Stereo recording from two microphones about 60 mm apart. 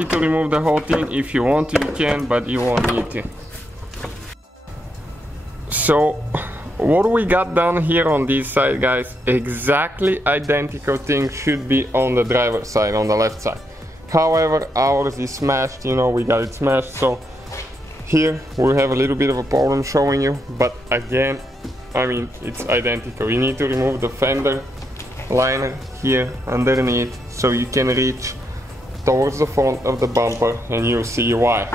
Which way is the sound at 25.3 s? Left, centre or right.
Right.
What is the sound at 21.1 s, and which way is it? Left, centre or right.
Speech, right.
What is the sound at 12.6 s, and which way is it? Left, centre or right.
Speech, right.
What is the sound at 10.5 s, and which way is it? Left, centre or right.
Speech, right.